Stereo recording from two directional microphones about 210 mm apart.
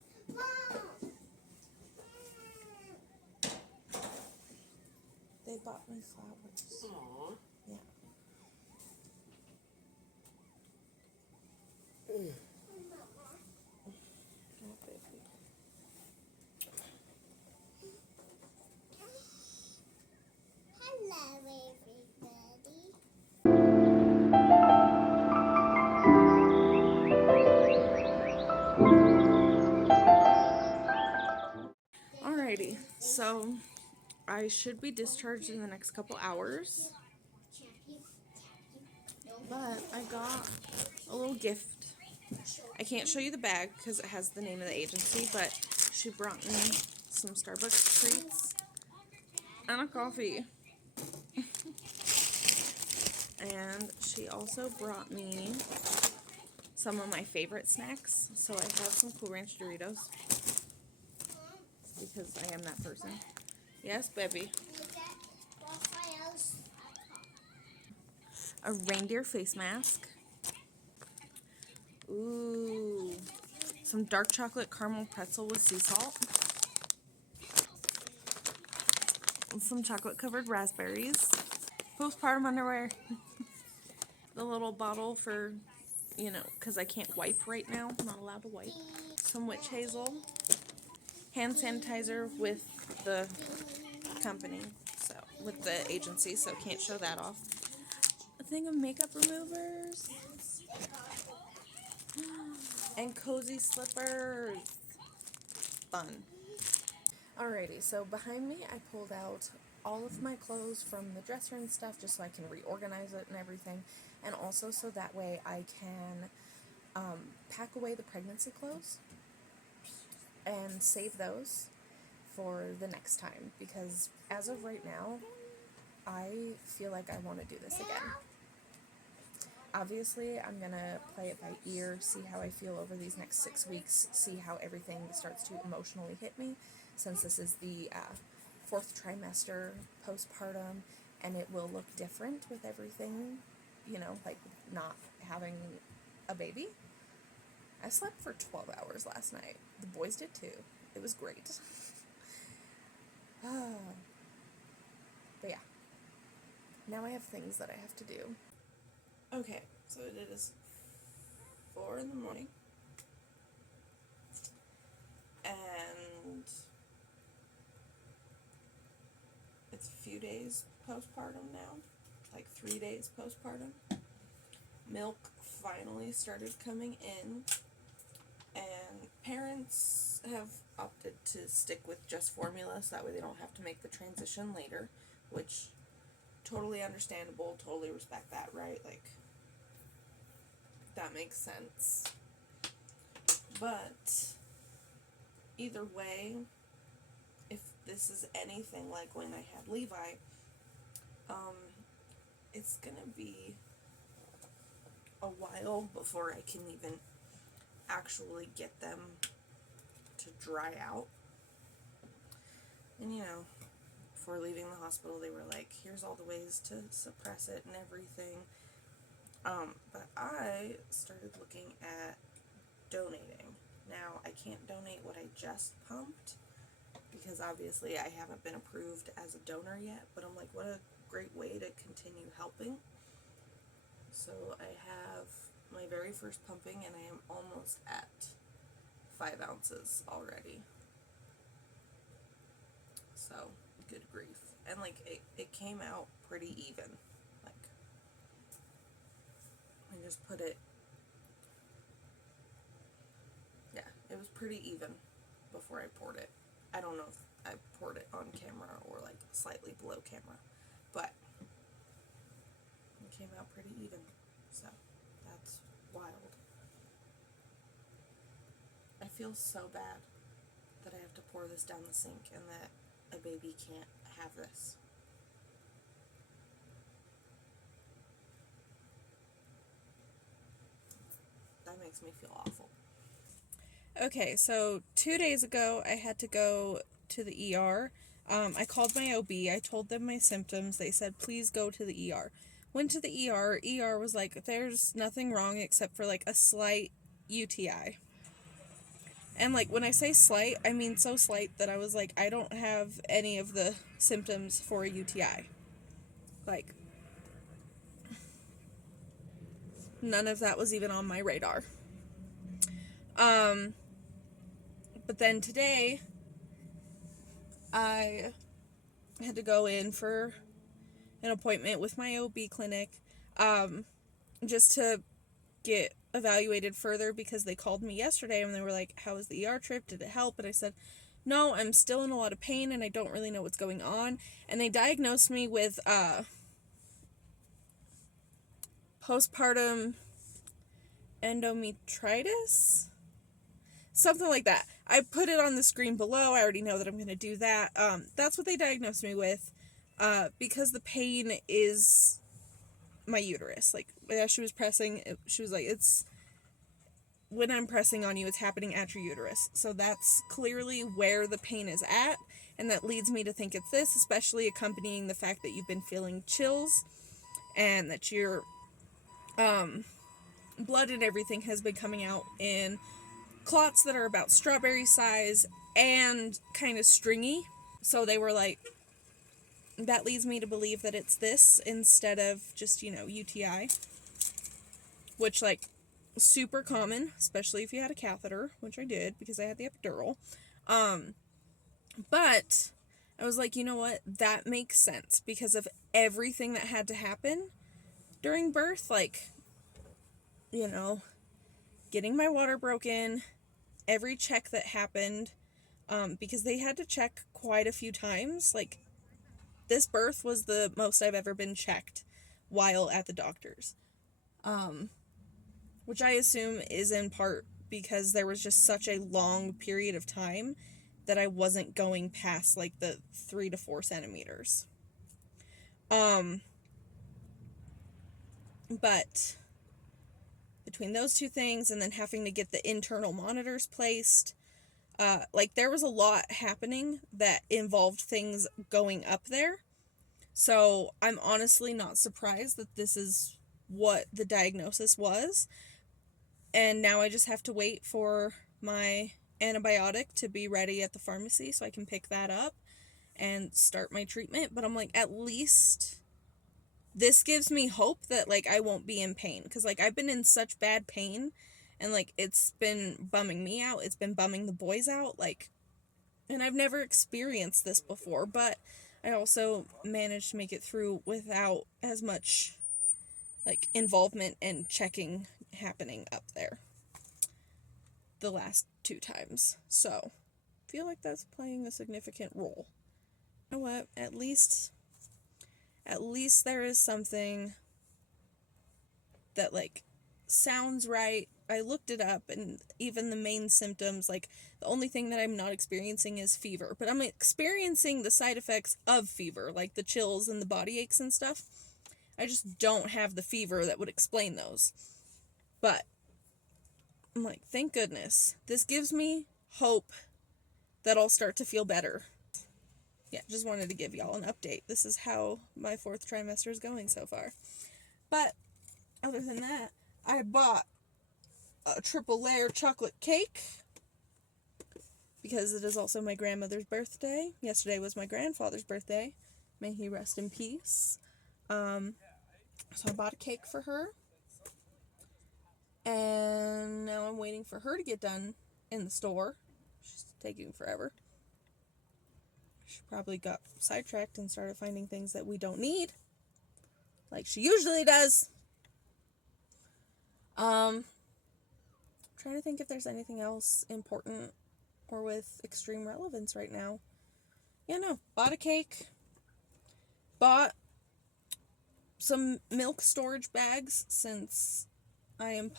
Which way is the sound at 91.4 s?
Centre (ahead or behind).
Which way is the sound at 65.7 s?
15° right (ahead or behind).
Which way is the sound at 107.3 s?
15° right (ahead or behind).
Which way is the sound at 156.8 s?
15° right (ahead or behind).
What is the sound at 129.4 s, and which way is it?
A woman's voice, 20° right (ahead or behind).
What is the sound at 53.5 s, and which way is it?
Speech, 10° right (ahead or behind).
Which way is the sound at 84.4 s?
5° right (ahead or behind).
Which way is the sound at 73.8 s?
5° right (ahead or behind).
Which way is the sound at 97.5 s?
10° left (ahead or behind).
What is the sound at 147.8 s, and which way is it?
A woman's voice, 15° right (ahead or behind).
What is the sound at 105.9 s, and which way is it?
Speech, centre (ahead or behind).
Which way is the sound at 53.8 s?
30° right (ahead or behind).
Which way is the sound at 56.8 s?
10° right (ahead or behind).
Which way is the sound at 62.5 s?
15° right (ahead or behind).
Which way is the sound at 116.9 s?
15° right (ahead or behind).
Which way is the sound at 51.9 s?
35° right (ahead or behind).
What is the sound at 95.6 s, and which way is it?
Speech, centre (ahead or behind).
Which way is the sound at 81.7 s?
Centre (ahead or behind).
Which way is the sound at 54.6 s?
5° right (ahead or behind).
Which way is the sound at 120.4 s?
15° right (ahead or behind).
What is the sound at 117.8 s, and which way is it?
A woman's voice, 15° right (ahead or behind).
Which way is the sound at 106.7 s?
5° right (ahead or behind).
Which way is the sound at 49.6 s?
5° right (ahead or behind).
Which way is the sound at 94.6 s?
Centre (ahead or behind).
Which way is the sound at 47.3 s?
5° right (ahead or behind).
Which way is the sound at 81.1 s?
10° left (ahead or behind).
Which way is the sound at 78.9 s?
5° right (ahead or behind).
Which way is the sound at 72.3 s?
5° right (ahead or behind).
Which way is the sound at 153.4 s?
20° right (ahead or behind).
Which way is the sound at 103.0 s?
5° right (ahead or behind).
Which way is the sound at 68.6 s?
5° right (ahead or behind).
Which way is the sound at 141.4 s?
15° right (ahead or behind).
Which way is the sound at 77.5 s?
5° left (ahead or behind).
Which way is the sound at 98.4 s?
10° right (ahead or behind).